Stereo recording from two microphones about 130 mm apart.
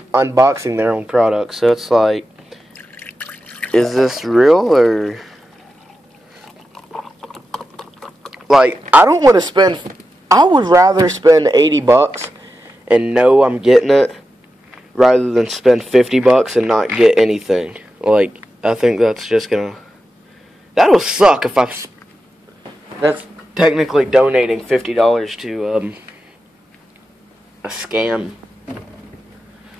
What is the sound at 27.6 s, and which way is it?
Speech, 10° right (ahead or behind).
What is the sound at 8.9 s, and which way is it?
Speech, 20° right (ahead or behind).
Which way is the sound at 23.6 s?
5° right (ahead or behind).